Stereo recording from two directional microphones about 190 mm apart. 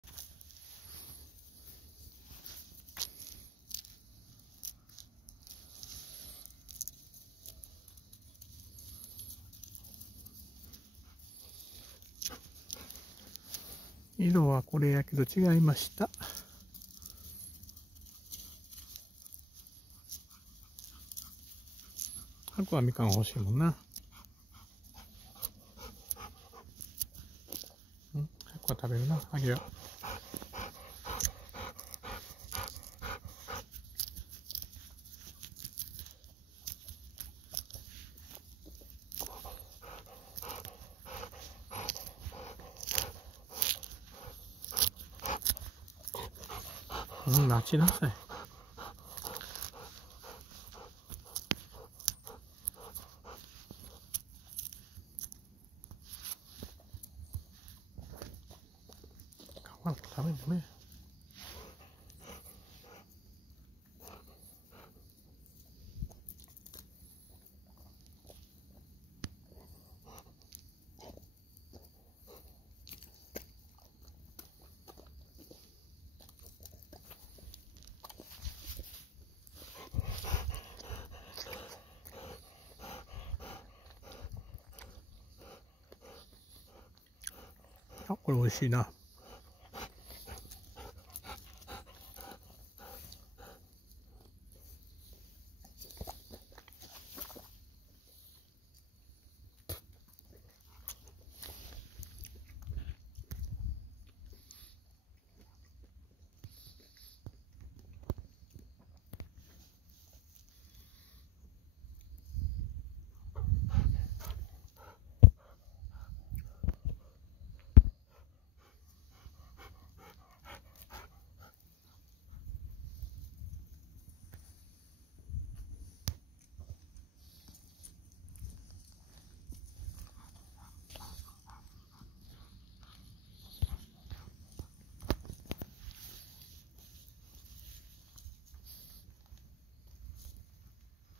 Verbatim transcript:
色はこれやけど違いました。白はみかん欲しいもんな。うん、白は食べるな。あげよう。うん、待ちなさい。まだ食べるね。あ、これ美味しいな。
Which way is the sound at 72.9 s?
30° left (ahead or behind).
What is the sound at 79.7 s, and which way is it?
Dog, 15° left (ahead or behind).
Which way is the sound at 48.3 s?
25° left (ahead or behind).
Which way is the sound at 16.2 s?
10° left (ahead or behind).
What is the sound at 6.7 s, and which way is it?
Patter, 10° left (ahead or behind).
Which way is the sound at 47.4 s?
5° left (ahead or behind).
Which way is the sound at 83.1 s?
10° left (ahead or behind).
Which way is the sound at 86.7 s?
10° left (ahead or behind).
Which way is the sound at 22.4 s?
5° left (ahead or behind).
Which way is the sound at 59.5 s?
5° left (ahead or behind).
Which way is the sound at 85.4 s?
10° left (ahead or behind).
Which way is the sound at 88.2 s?
15° left (ahead or behind).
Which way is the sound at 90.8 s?
5° left (ahead or behind).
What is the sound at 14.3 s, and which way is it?
Speech, 10° left (ahead or behind).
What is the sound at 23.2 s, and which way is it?
Speech, 5° left (ahead or behind).